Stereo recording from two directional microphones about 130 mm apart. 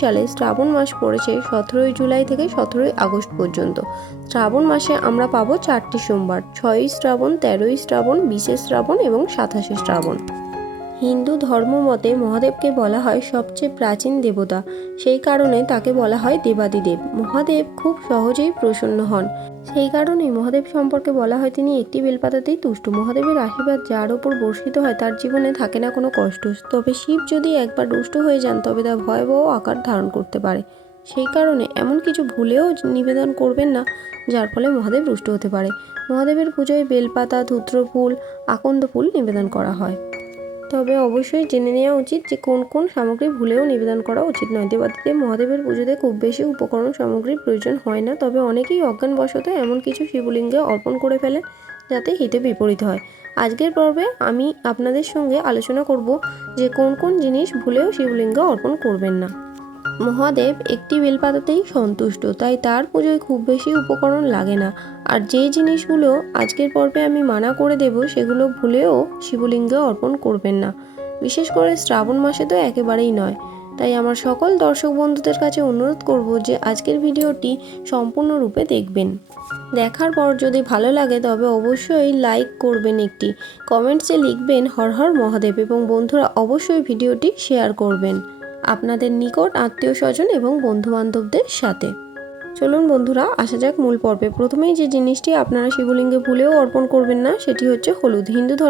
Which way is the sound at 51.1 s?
30° right (ahead or behind).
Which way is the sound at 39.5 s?
30° right (ahead or behind).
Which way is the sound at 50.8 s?
15° right (ahead or behind).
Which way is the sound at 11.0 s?
35° right (ahead or behind).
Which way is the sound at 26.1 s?
40° right (ahead or behind).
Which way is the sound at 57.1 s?
25° right (ahead or behind).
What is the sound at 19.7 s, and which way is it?
A woman's voice, 30° right (ahead or behind).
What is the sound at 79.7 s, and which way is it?
A woman's voice, 40° right (ahead or behind).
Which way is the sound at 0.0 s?
35° right (ahead or behind).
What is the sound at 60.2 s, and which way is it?
Speech, 35° right (ahead or behind).